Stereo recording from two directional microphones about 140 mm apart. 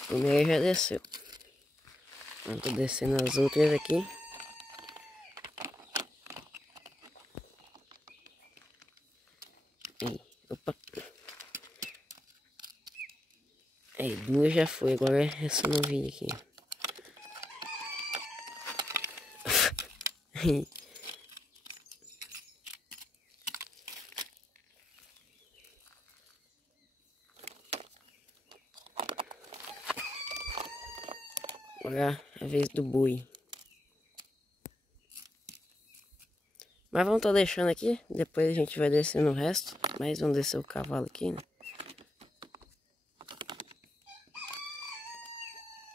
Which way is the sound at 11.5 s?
25° right (ahead or behind).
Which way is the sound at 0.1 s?
Centre (ahead or behind).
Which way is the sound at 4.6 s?
25° right (ahead or behind).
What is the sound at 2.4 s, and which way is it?
Speech, 5° right (ahead or behind).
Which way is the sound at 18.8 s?
20° right (ahead or behind).